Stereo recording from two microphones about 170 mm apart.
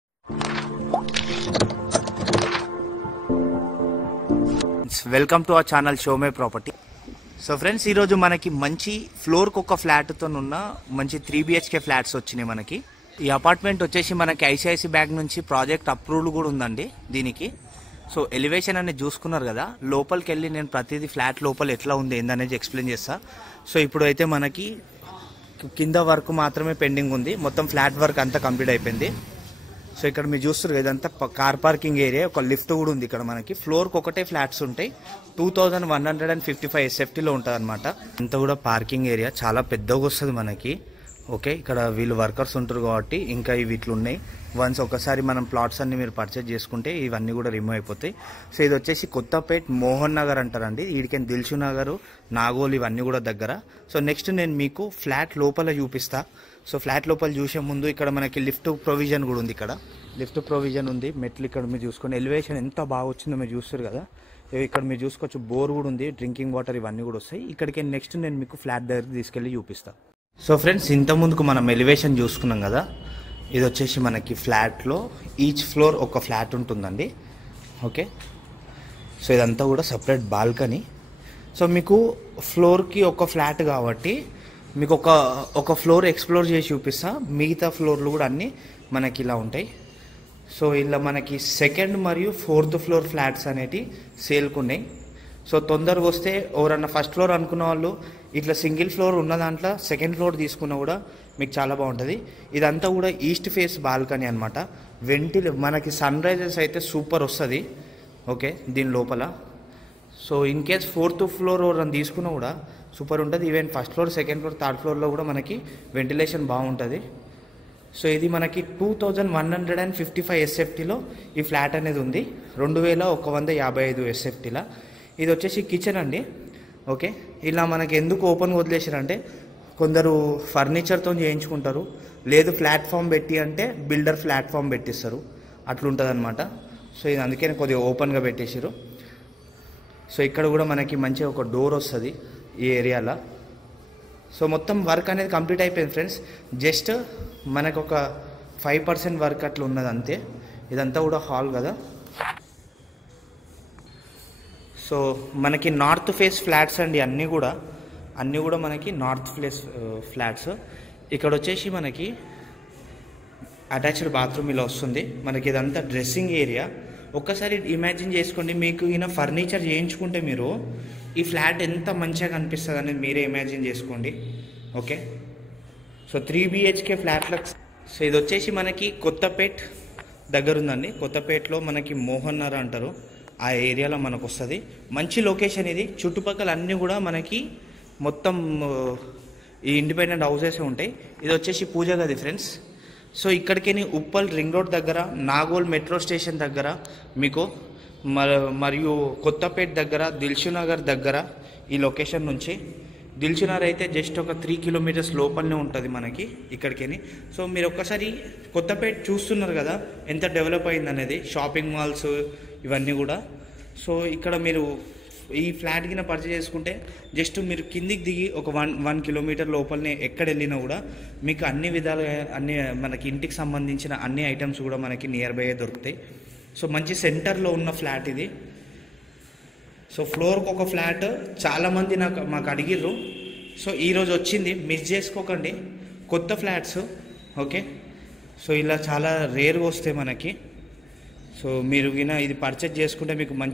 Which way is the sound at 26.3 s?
Centre (ahead or behind).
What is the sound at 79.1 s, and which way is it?
A man's voice, centre (ahead or behind).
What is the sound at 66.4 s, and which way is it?
A man's voice, 5° left (ahead or behind).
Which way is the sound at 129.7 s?
20° left (ahead or behind).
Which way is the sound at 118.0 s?
5° left (ahead or behind).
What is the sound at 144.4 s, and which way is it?
A man's voice, centre (ahead or behind).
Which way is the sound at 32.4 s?
20° left (ahead or behind).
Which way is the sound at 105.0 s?
20° left (ahead or behind).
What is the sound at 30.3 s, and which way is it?
A man's voice, 25° left (ahead or behind).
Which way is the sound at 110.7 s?
Centre (ahead or behind).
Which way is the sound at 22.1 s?
Centre (ahead or behind).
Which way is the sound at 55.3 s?
20° right (ahead or behind).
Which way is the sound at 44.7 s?
Centre (ahead or behind).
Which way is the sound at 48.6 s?
20° left (ahead or behind).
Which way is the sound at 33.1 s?
Centre (ahead or behind).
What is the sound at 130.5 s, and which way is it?
A man's voice, 5° left (ahead or behind).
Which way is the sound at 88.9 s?
Centre (ahead or behind).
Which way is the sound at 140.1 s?
Centre (ahead or behind).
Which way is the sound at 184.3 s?
Centre (ahead or behind).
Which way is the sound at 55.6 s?
Centre (ahead or behind).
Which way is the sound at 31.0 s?
Centre (ahead or behind).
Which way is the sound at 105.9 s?
Centre (ahead or behind).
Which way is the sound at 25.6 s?
25° left (ahead or behind).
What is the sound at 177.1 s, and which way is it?
A man's voice, 10° left (ahead or behind).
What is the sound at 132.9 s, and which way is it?
A man's voice, 20° left (ahead or behind).